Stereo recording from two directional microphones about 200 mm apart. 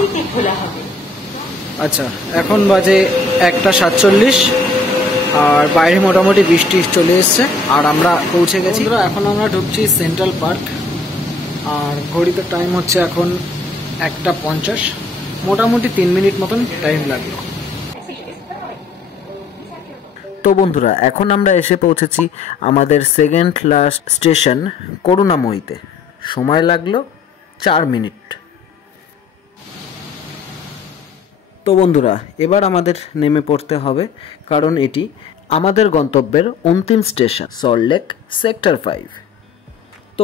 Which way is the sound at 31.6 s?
35° left (ahead or behind).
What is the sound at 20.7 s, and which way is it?
Speech, 40° left (ahead or behind).